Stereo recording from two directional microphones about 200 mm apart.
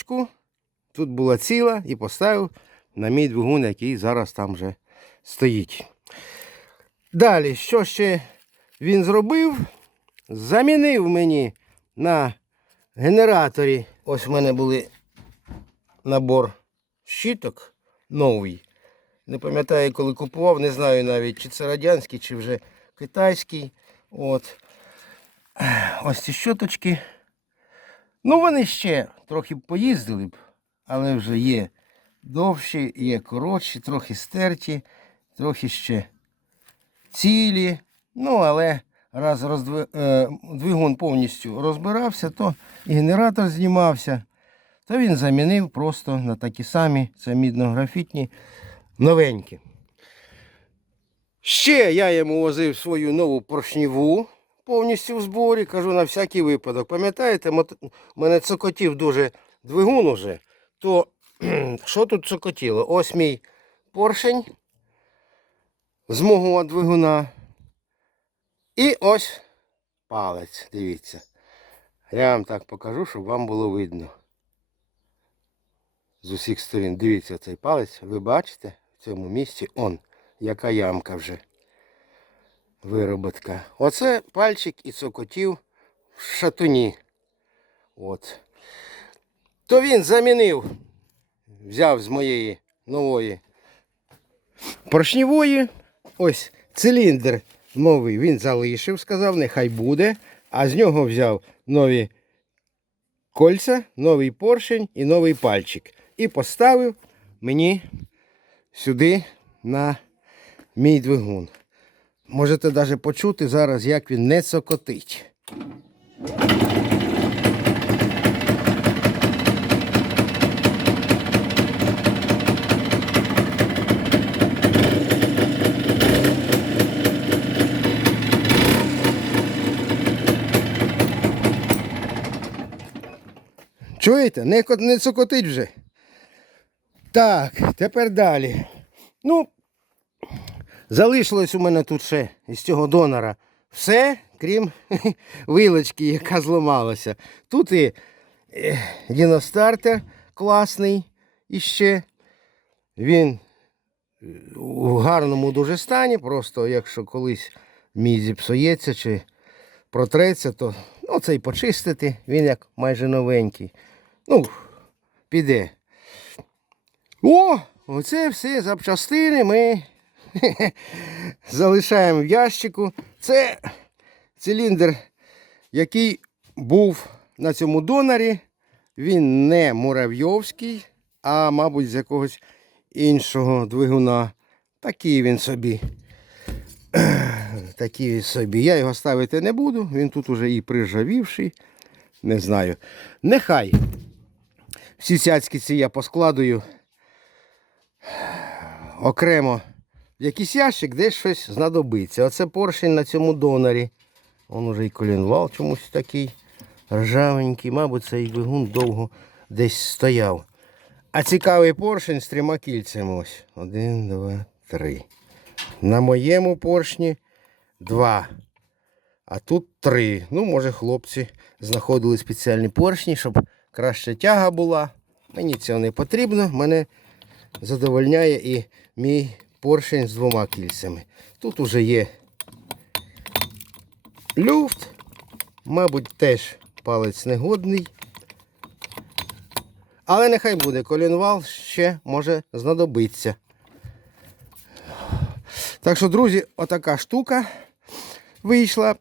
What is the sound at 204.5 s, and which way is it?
Speech, 10° right (ahead or behind).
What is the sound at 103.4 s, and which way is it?
Speech, 5° right (ahead or behind).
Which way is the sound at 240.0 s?
15° right (ahead or behind).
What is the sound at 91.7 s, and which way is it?
Speech, 25° right (ahead or behind).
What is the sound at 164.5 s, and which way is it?
Sigh, 15° right (ahead or behind).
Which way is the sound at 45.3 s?
10° right (ahead or behind).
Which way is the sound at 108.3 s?
20° right (ahead or behind).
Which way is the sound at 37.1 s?
15° right (ahead or behind).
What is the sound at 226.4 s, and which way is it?
Speech, 25° right (ahead or behind).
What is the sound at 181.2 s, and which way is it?
Speech, 15° right (ahead or behind).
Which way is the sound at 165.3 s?
20° right (ahead or behind).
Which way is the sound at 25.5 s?
15° right (ahead or behind).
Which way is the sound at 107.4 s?
Centre (ahead or behind).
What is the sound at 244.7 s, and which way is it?
Sigh, 20° right (ahead or behind).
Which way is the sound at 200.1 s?
25° right (ahead or behind).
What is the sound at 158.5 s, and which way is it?
Speech, 20° right (ahead or behind).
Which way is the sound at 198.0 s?
20° right (ahead or behind).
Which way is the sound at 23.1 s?
15° right (ahead or behind).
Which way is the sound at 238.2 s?
5° right (ahead or behind).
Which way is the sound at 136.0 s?
20° right (ahead or behind).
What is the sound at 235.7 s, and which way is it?
Speech, 20° right (ahead or behind).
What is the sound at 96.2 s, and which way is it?
Speech, 15° right (ahead or behind).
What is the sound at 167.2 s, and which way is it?
Speech, 25° right (ahead or behind).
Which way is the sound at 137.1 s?
20° right (ahead or behind).